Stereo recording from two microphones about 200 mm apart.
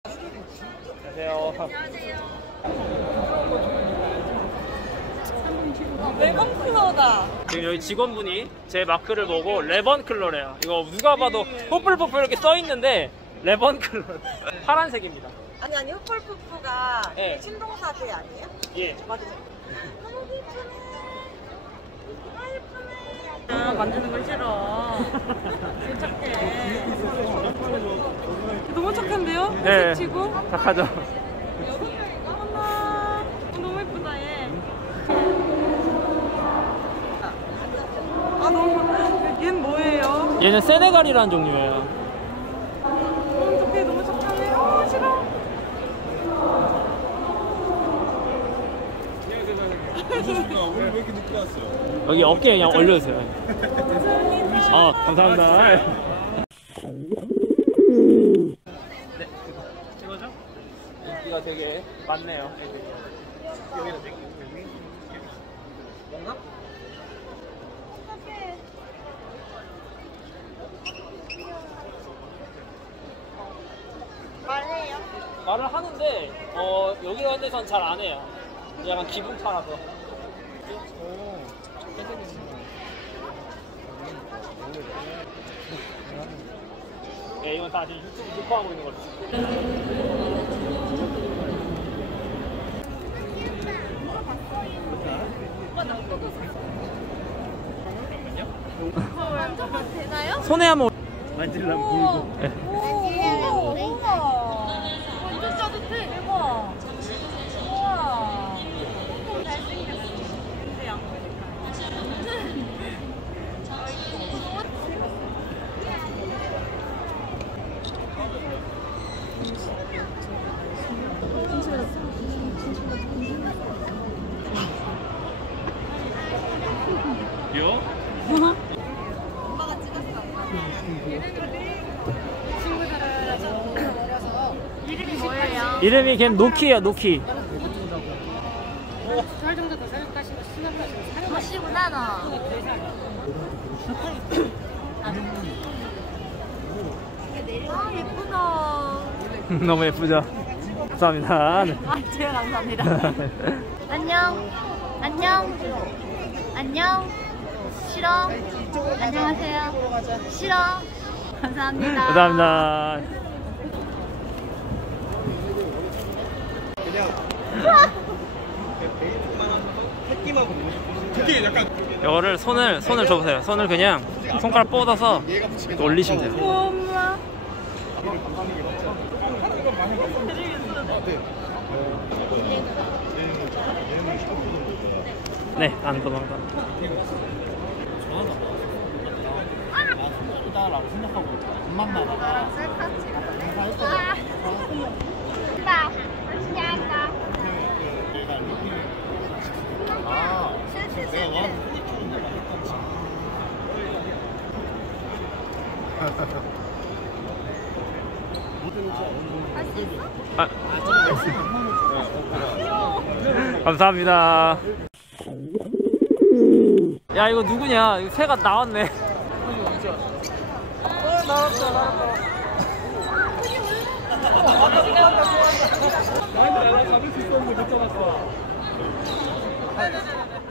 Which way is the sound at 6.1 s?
30° right (ahead or behind).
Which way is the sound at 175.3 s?
45° right (ahead or behind).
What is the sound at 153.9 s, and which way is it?
Speech, 10° right (ahead or behind).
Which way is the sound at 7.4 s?
Centre (ahead or behind).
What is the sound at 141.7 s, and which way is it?
Speech, centre (ahead or behind).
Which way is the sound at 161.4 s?
5° right (ahead or behind).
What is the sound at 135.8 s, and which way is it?
Speech, 15° right (ahead or behind).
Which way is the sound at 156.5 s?
5° right (ahead or behind).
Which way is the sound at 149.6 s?
5° left (ahead or behind).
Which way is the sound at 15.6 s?
20° right (ahead or behind).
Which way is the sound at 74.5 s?
5° left (ahead or behind).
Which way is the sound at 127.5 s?
55° right (ahead or behind).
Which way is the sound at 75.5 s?
25° left (ahead or behind).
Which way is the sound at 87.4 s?
30° left (ahead or behind).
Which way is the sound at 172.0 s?
5° right (ahead or behind).